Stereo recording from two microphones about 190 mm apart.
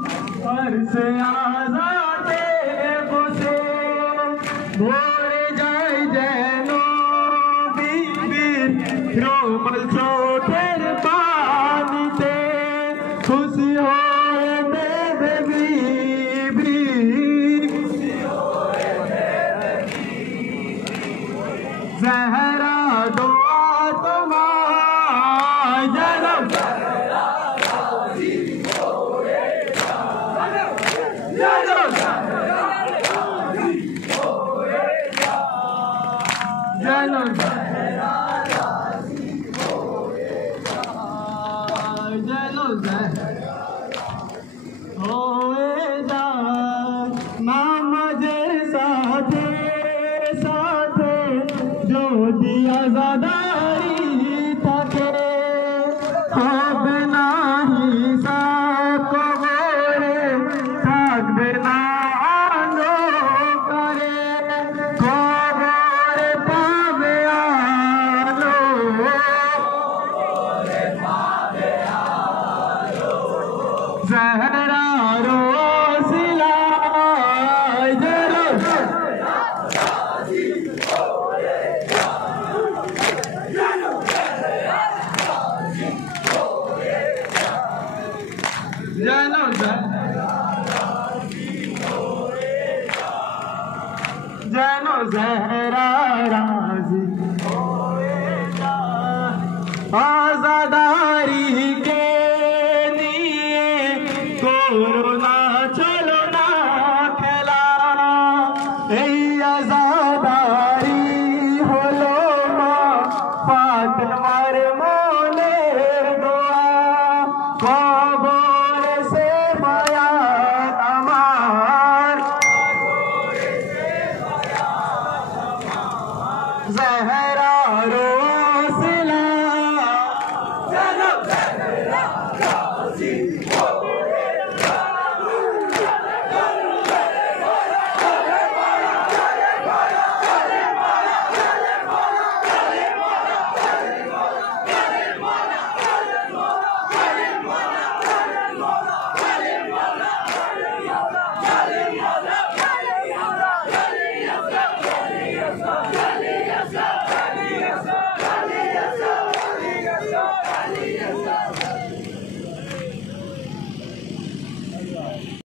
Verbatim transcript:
से आजादे बसे भोरे जाए जेनो बीबीर रोमल चोटेर पानीते खुशी होए मेरे बीबी ज़हरा दुआ तुम्हारा जन्म जन्म होएगा मामा जे साथे साथे जो दिया ज़ादारी थके अब नहीं साथ गोरे साथ बिना आनो करे खबरे पावे आलो ज़हरा जनो ज़हरा राज़ी होएगा आज़ादारी के लिए कोरोना चलो ना खेला आज़ादारी हलो माँ फातिमार मोने दुआ खबर से माया अमार ज़हरा रोसिला जन्म ज़हरा राज़ी होएगा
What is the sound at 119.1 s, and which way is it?
Music, 15° right (ahead or behind).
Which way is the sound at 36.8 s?
20° right (ahead or behind).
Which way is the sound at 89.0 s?
65° right (ahead or behind).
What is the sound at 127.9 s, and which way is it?
Music, 25° right (ahead or behind).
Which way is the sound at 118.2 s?
10° right (ahead or behind).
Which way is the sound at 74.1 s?
20° right (ahead or behind).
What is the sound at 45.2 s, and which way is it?
Music, 30° left (ahead or behind).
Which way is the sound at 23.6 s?
30° left (ahead or behind).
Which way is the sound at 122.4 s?
Centre (ahead or behind).